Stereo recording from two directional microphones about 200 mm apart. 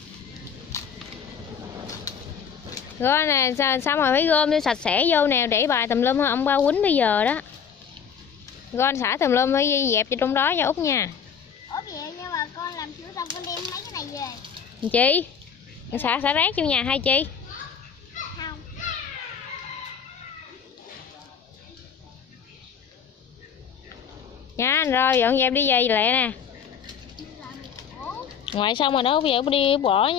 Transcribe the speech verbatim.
Rồi nè, xong rồi phải gom cho sạch sẽ vô nè, để bài tùm lum ông ba quýnh bây giờ đó. Rồi xả tùm lum phải dẹp cho trong đó nha Út nha. Ủa vậy nhưng mà con làm sữa xong con đem mấy cái này về. Chị, xả xả rác trong nhà hai chị. Không. Nha, rồi dọn dẹp đi về lẹ nè. Ngoại xong rồi đó, bây giờ đi bỏ nha.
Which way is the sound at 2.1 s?
20° left (ahead or behind).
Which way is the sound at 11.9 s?
15° left (ahead or behind).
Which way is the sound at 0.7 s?
15° left (ahead or behind).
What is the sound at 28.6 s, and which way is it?
Speech, 25° left (ahead or behind).